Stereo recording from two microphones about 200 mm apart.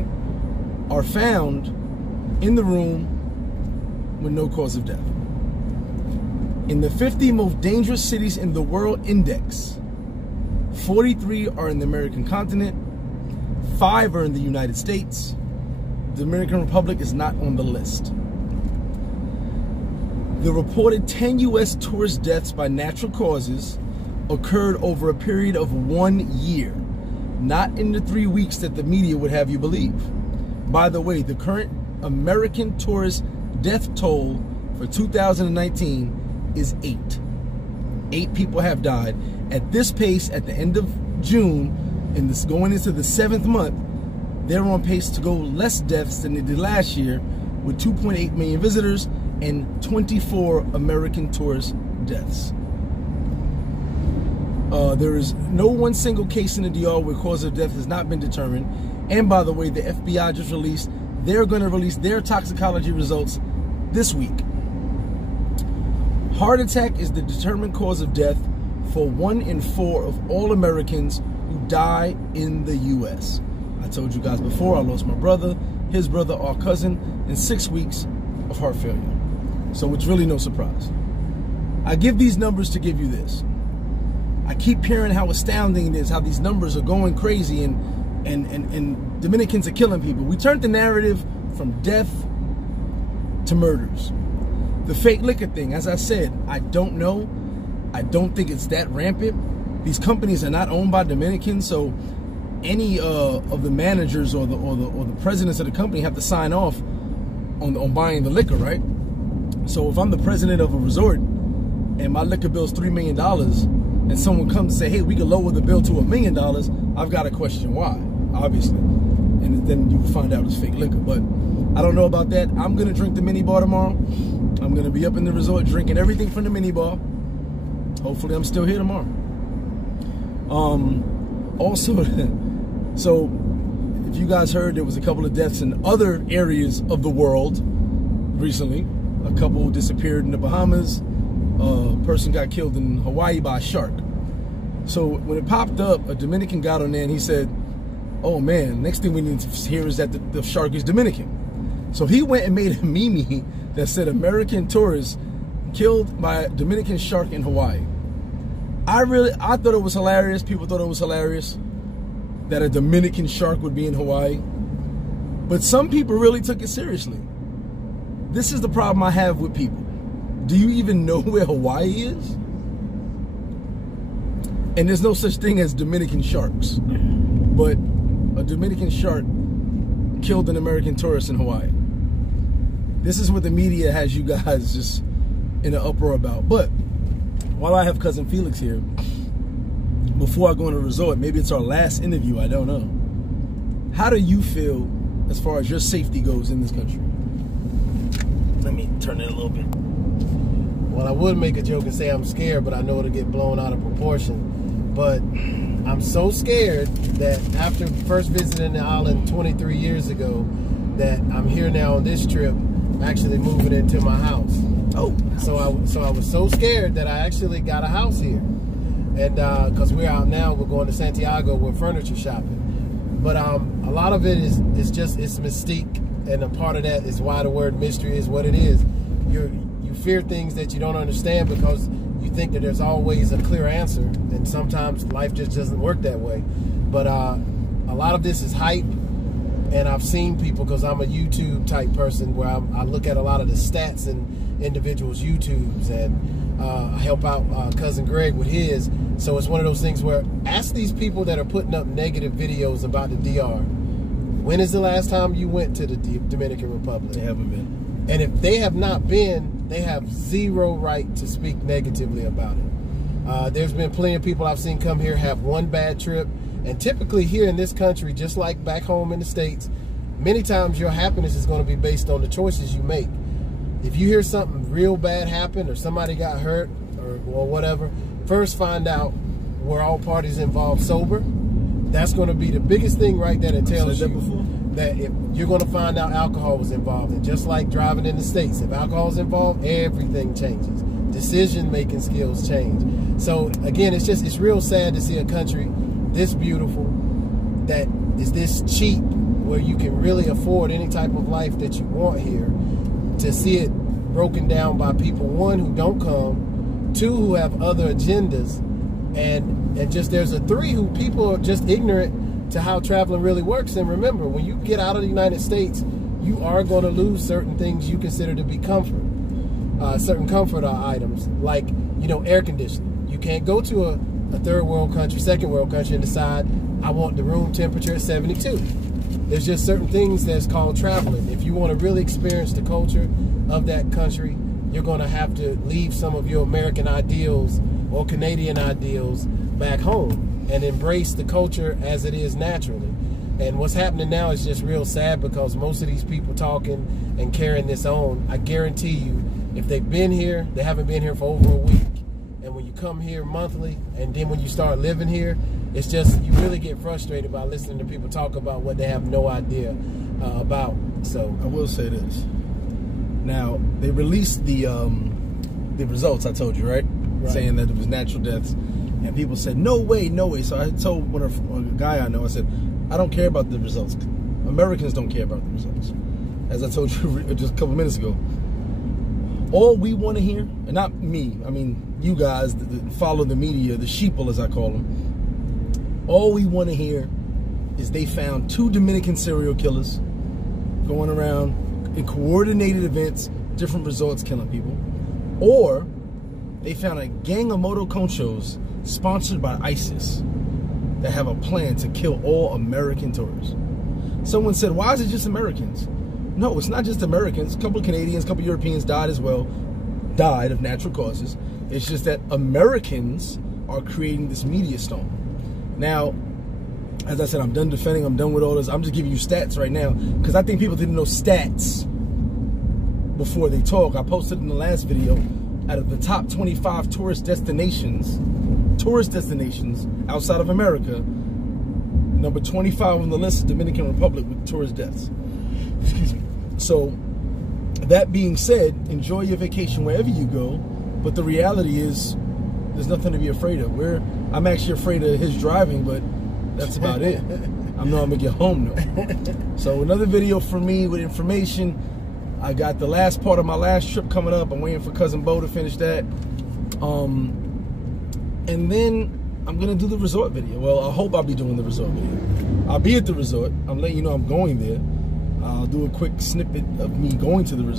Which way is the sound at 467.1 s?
5° left (ahead or behind).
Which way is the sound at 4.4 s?
Centre (ahead or behind).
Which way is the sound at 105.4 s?
Centre (ahead or behind).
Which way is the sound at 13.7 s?
Centre (ahead or behind).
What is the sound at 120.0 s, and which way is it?
Speech, centre (ahead or behind).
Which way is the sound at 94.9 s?
Centre (ahead or behind).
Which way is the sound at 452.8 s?
5° left (ahead or behind).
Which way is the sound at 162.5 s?
Centre (ahead or behind).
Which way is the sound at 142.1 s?
Centre (ahead or behind).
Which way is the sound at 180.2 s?
Centre (ahead or behind).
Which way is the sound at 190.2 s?
Centre (ahead or behind).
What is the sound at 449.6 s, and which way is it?
A man's voice, centre (ahead or behind).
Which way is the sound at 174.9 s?
Centre (ahead or behind).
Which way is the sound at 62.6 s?
Centre (ahead or behind).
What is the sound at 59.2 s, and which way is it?
Speech, centre (ahead or behind).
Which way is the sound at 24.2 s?
Centre (ahead or behind).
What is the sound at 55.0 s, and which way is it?
Speech, centre (ahead or behind).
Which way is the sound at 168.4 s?
Centre (ahead or behind).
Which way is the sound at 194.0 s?
Centre (ahead or behind).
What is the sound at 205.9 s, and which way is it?
Speech, 25° right (ahead or behind).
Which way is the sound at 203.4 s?
25° right (ahead or behind).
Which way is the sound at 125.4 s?
Centre (ahead or behind).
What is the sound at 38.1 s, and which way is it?
Speech, centre (ahead or behind).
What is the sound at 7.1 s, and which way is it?
Speech, centre (ahead or behind).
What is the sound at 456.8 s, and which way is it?
Speech, 5° left (ahead or behind).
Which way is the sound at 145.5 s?
Centre (ahead or behind).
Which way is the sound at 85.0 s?
Centre (ahead or behind).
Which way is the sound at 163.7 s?
Centre (ahead or behind).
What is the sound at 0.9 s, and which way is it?
Speech, centre (ahead or behind).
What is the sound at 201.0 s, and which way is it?
Speech, 25° right (ahead or behind).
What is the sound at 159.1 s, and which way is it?
Speech, centre (ahead or behind).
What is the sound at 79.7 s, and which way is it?
Speech, centre (ahead or behind).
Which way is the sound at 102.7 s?
Centre (ahead or behind).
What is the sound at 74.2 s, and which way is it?
Speech, centre (ahead or behind).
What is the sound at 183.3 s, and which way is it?
Speech, centre (ahead or behind).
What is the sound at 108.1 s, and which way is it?
Speech, centre (ahead or behind).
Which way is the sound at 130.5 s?
Centre (ahead or behind).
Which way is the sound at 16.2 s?
Centre (ahead or behind).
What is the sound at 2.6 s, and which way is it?
Speech, centre (ahead or behind).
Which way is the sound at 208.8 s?
25° right (ahead or behind).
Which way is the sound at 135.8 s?
Centre (ahead or behind).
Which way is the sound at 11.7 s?
Centre (ahead or behind).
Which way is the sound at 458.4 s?
25° right (ahead or behind).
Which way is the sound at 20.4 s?
Centre (ahead or behind).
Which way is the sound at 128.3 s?
Centre (ahead or behind).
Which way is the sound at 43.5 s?
Centre (ahead or behind).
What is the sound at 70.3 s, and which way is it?
Speech, centre (ahead or behind).